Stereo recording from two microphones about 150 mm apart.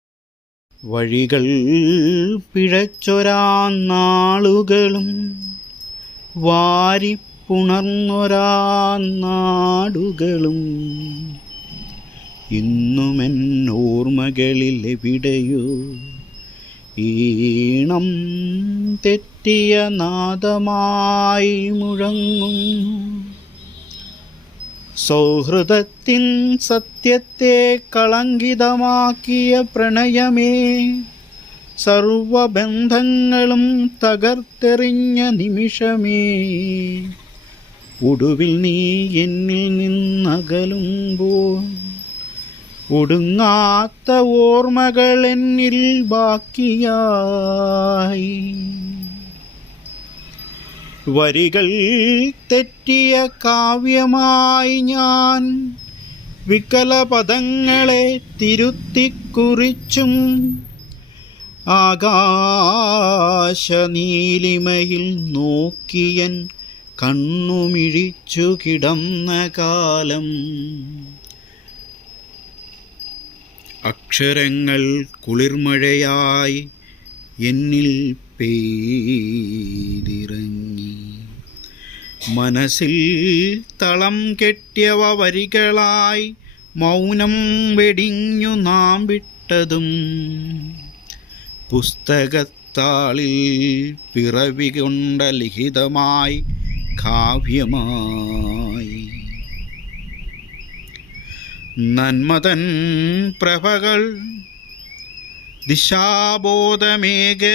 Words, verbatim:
വഴികൾ പിഴച്ചൊരാ നാളുകളും വാരിപ്പുണർന്നൊരാ നാടുകളും ഇന്നുമെൻ ഓർമ്മകളിൽ എവിടെയോ ഈണം തെറ്റിയ നാദമായി മുഴങ്ങുന്നു. സൗഹൃദത്തിൻ സത്യത്തെ കളങ്കിതമാക്കിയ പ്രണയമേ, സർവബന്ധങ്ങളും തകർത്തെറിഞ്ഞ നിമിഷമേ, ഒടുവിൽ നീ എന്നിൽ നിന്നകലുമ്പോൾ ഒടുങ്ങാത്ത ഓർമ്മകൾ എന്നിൽ ബാക്കിയായി. വരികൾ തെറ്റിയ കാവ്യമായി ഞാൻ വികലപദങ്ങളെ തിരുത്തിക്കുറിച്ചും ആകാശനീലിമയിൽ നോക്കിയൻ കണ്ണുമിഴിച്ചു കിടന്ന കാലം. അക്ഷരങ്ങൾ കുളിർമഴയായി എന്നിൽ പെയ്തിറങ്ങി. മനസ്സിൽ തളം കെട്ടിയവ വരികളായി മൗനം വെടിഞ്ഞു നാം വിട്ടതും പുസ്തകത്താളിൽ പിറവി കൊണ്ട ലിഖിതമായി കാവ്യമായി. നന്മതൻ പ്രഭകൾ ദിശാബോധമേക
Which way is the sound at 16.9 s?
15° left (ahead or behind).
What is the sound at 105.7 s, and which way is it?
Mantra, 90° left.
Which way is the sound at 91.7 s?
65° left (ahead or behind).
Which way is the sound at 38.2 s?
15° left (ahead or behind).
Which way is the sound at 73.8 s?
60° left (ahead or behind).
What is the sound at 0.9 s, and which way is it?
Speech, 20° left (ahead or behind).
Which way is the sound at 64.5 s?
30° left (ahead or behind).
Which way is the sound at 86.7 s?
70° left (ahead or behind).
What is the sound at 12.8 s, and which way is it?
Mantra, 5° left (ahead or behind).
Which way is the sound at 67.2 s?
20° left (ahead or behind).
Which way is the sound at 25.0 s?
15° left (ahead or behind).